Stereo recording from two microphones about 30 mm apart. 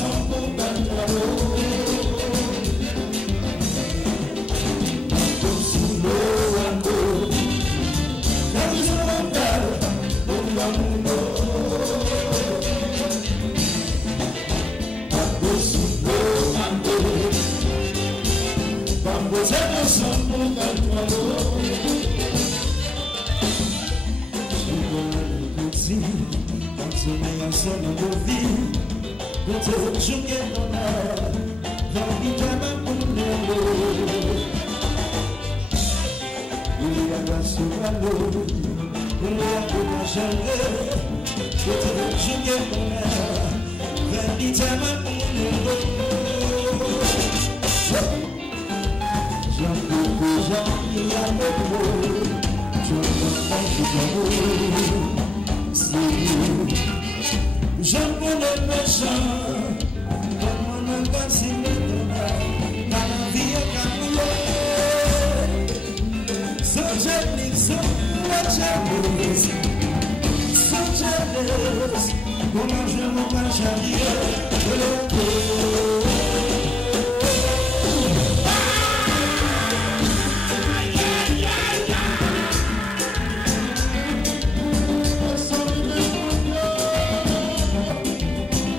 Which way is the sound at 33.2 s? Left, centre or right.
Centre.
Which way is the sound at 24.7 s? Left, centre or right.
Centre.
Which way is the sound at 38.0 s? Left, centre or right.
Centre.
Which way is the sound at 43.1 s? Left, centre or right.
Right.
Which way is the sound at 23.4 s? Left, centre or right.
Centre.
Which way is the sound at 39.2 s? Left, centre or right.
Centre.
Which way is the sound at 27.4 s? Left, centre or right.
Right.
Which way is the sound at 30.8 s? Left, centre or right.
Centre.